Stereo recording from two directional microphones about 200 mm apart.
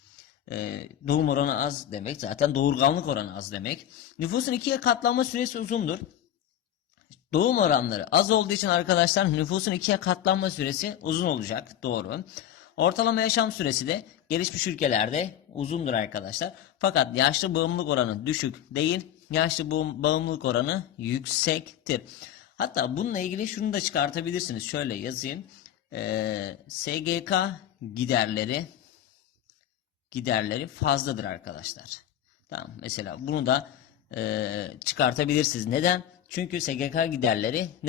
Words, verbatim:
Ee, doğum oranı az demek. Zaten doğurganlık oranı az demek. Nüfusun ikiye katlanma süresi uzundur. Doğum oranları az olduğu için arkadaşlar nüfusun ikiye katlanma süresi uzun olacak. Doğru. Ortalama yaşam süresi de gelişmiş ülkelerde uzundur arkadaşlar. Fakat yaşlı bağımlılık oranı düşük değil. Yaşlı bağımlılık oranı yüksektir. Hatta bununla ilgili şunu da çıkartabilirsiniz. Şöyle yazayım. Ee, S G K giderleri giderleri fazladır arkadaşlar. Tamam. Mesela bunu da e, çıkartabilirsiniz. Neden? Çünkü S G K giderleri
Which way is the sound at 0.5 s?
50° left (ahead or behind).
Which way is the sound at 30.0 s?
50° left (ahead or behind).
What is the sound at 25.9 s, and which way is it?
Speech, 55° left (ahead or behind).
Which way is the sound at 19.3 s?
60° left (ahead or behind).